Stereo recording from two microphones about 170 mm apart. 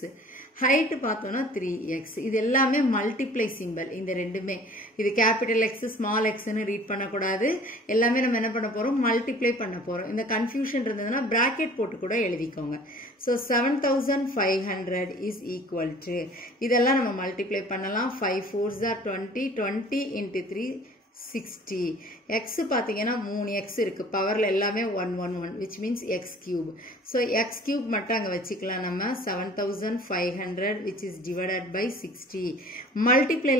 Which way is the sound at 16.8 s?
55° left (ahead or behind).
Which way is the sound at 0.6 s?
55° left (ahead or behind).